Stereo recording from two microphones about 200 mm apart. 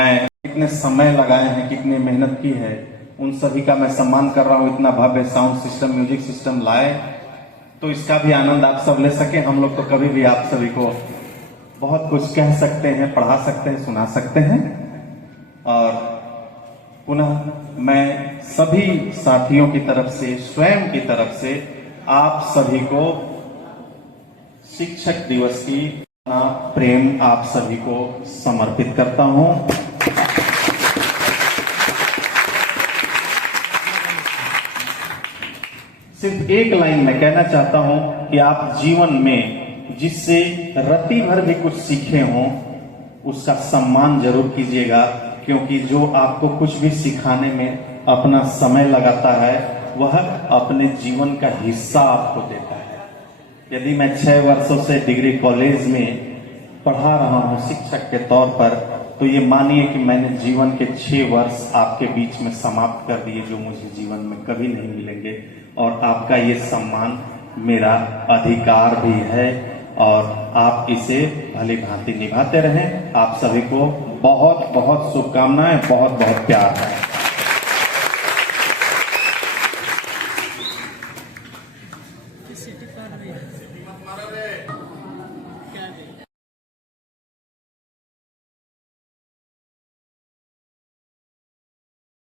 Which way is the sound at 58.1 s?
45° left (ahead or behind).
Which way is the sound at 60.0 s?
40° left (ahead or behind).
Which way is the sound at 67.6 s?
45° left (ahead or behind).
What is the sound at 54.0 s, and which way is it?
A man's voice, 40° left (ahead or behind).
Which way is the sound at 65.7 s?
45° left (ahead or behind).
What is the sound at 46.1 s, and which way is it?
A man's voice, 45° left (ahead or behind).